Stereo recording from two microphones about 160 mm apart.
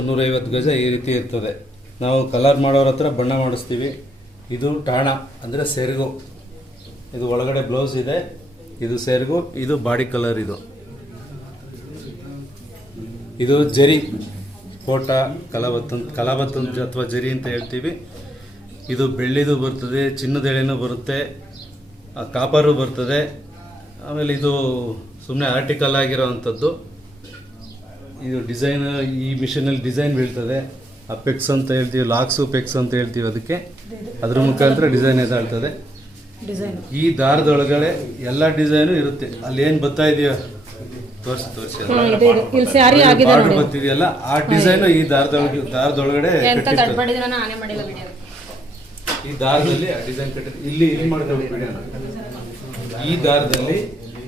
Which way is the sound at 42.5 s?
40° right (ahead or behind).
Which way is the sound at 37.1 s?
10° right (ahead or behind).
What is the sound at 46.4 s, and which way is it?
A man's voice, 10° right (ahead or behind).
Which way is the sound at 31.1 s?
15° right (ahead or behind).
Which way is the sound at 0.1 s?
40° left (ahead or behind).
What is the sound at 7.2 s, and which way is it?
A man's voice, 25° left (ahead or behind).